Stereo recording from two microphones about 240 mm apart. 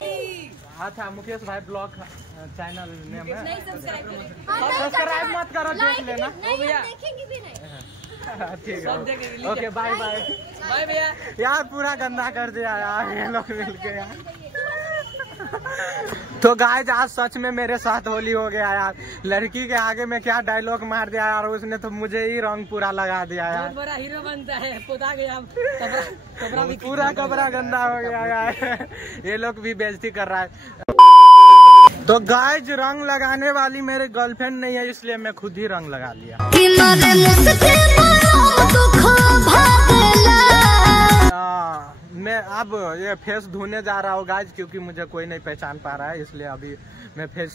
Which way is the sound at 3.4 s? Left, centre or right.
Right.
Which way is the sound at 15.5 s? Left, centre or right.
Centre.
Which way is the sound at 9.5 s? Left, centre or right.
Centre.